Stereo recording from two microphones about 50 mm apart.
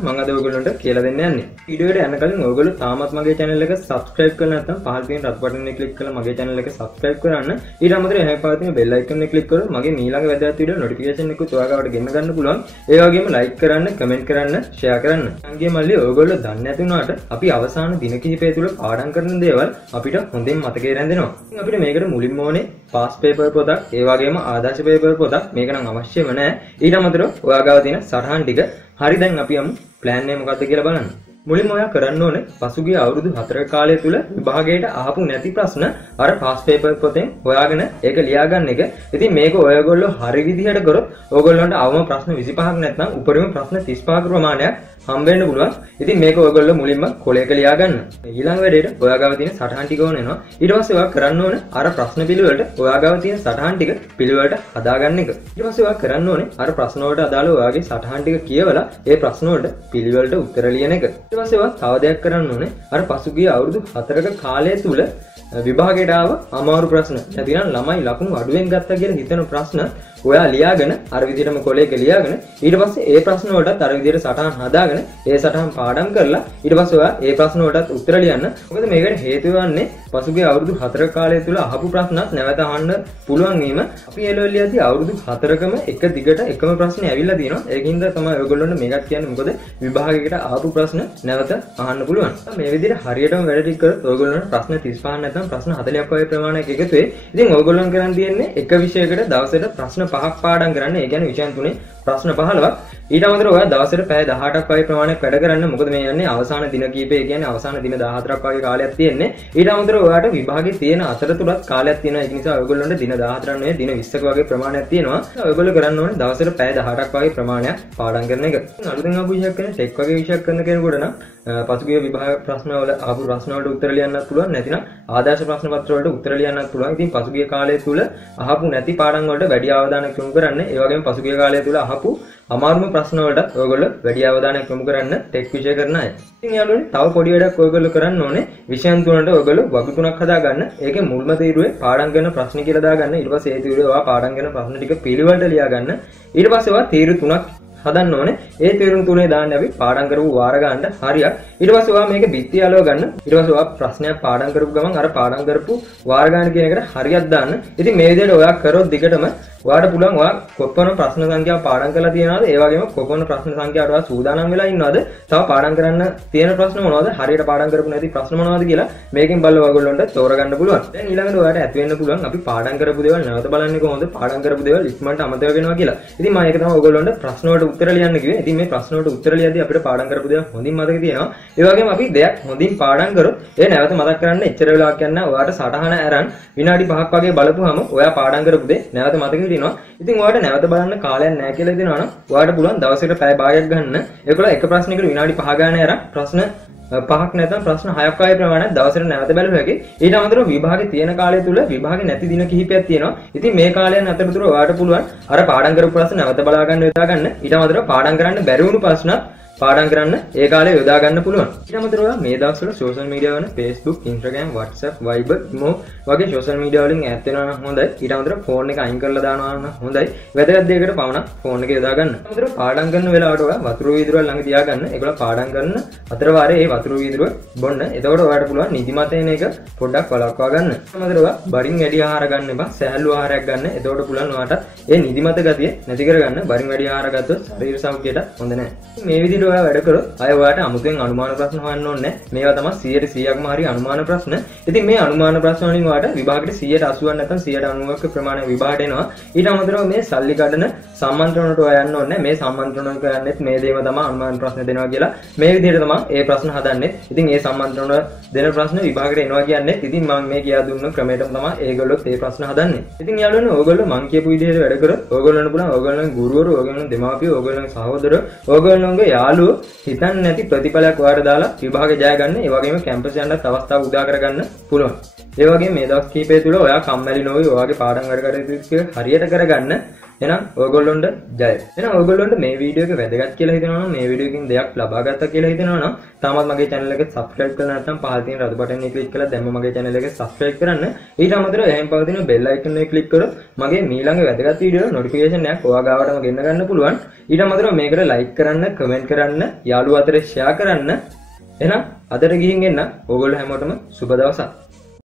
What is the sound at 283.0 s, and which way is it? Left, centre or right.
Speech, left.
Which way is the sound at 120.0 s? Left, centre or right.
Left.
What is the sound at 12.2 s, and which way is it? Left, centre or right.
Speech, left.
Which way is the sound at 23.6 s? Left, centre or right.
Left.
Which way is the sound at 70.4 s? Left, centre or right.
Left.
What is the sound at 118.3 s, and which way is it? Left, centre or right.
Speech, left.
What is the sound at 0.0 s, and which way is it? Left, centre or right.
Speech, left.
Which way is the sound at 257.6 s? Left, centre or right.
Centre.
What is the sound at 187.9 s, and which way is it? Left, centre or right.
Speech, left.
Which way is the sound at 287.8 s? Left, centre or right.
Left.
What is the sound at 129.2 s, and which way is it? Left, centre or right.
Speech, left.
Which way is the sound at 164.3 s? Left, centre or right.
Left.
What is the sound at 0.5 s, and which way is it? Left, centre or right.
Speech, centre.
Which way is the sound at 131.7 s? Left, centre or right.
Left.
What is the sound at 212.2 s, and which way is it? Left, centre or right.
Speech, left.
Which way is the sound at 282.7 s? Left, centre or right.
Centre.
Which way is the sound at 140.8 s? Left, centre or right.
Left.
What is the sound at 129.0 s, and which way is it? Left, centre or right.
Speech, centre.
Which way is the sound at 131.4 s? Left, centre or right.
Centre.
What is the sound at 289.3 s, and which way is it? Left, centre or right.
A man's voice, left.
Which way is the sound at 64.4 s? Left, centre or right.
Left.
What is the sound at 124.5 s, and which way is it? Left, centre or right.
Speech, left.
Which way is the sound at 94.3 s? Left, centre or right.
Left.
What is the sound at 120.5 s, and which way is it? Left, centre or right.
Speech, centre.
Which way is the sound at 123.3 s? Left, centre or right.
Left.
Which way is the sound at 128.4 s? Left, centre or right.
Left.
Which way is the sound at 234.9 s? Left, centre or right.
Left.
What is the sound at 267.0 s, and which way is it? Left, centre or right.
Speech, left.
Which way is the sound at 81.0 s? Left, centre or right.
Left.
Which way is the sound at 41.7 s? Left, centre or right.
Left.